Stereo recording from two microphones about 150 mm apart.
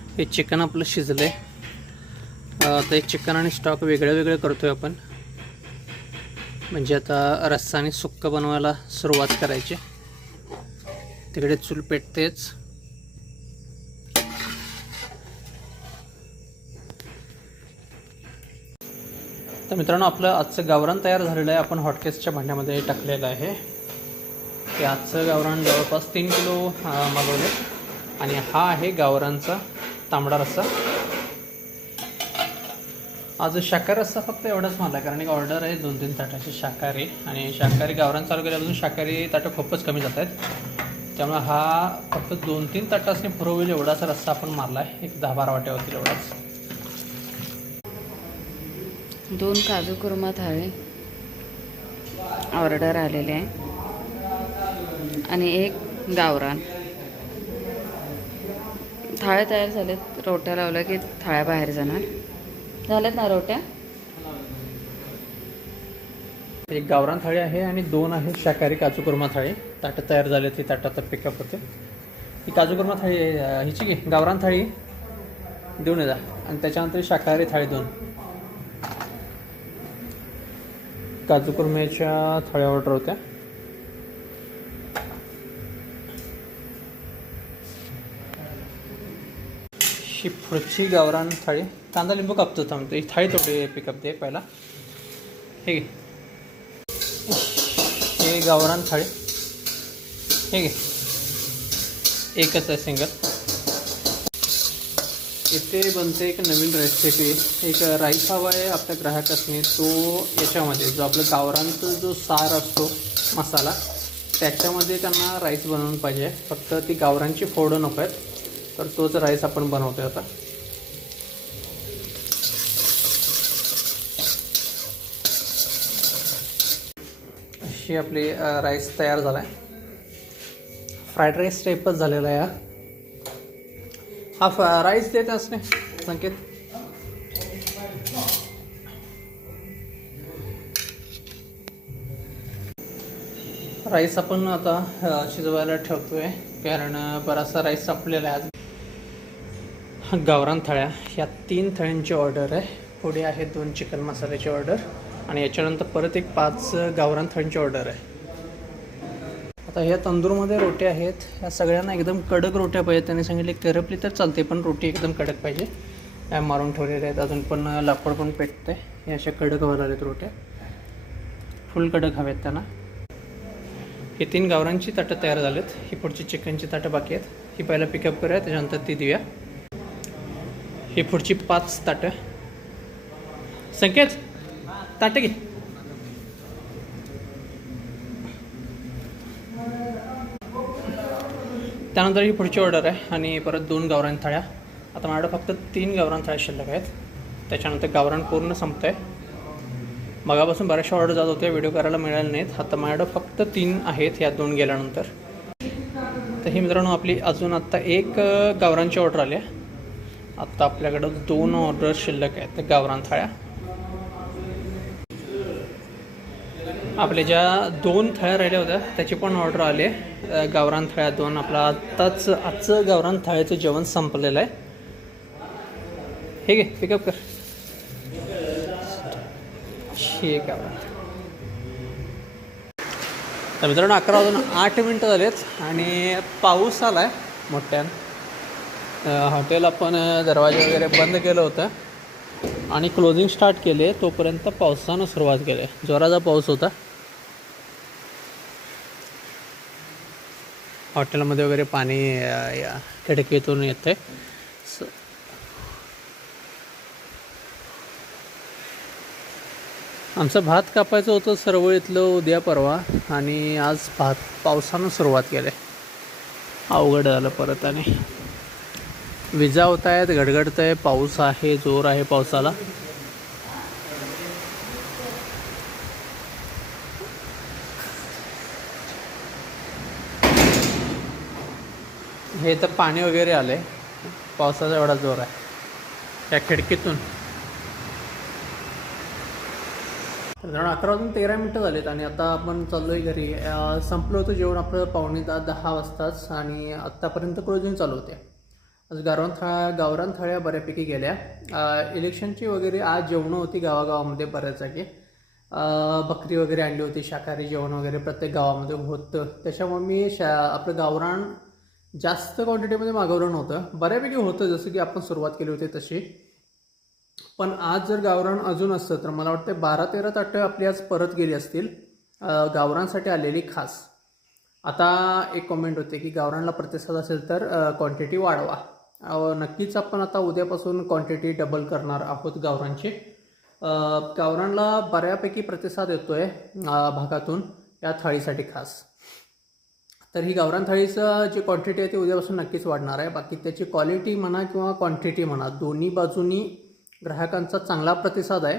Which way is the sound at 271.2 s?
40° left (ahead or behind).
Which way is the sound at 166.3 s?
5° left (ahead or behind).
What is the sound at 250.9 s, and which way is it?
Speech, 10° left (ahead or behind).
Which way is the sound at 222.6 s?
25° left (ahead or behind).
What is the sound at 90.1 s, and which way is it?
Speech, 10° left (ahead or behind).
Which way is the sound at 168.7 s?
20° right (ahead or behind).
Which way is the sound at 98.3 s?
10° left (ahead or behind).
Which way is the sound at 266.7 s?
40° left (ahead or behind).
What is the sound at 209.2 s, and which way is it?
A man's voice, 5° left (ahead or behind).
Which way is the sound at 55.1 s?
20° left (ahead or behind).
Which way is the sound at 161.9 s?
10° left (ahead or behind).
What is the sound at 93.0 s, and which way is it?
Speech, 5° left (ahead or behind).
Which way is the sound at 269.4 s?
25° left (ahead or behind).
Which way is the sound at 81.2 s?
25° left (ahead or behind).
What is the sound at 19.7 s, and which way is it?
Speech, 10° left (ahead or behind).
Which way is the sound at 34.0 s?
10° right (ahead or behind).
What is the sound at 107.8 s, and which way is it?
Stir, 5° left (ahead or behind).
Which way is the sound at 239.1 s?
40° left (ahead or behind).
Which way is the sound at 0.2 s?
5° right (ahead or behind).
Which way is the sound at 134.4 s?
15° left (ahead or behind).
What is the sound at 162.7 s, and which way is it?
Speech, 5° left (ahead or behind).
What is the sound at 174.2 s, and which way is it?
Speech, centre (ahead or behind).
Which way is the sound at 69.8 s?
45° left (ahead or behind).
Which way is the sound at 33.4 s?
5° left (ahead or behind).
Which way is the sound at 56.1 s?
5° left (ahead or behind).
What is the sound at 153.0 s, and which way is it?
Speech, centre (ahead or behind).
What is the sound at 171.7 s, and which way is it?
Speech, centre (ahead or behind).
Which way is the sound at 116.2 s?
5° left (ahead or behind).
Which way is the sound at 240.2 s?
25° left (ahead or behind).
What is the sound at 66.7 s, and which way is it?
Speech, 5° left (ahead or behind).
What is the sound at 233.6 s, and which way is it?
Speech, 10° left (ahead or behind).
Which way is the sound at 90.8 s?
20° left (ahead or behind).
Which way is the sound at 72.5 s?
35° left (ahead or behind).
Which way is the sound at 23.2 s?
Centre (ahead or behind).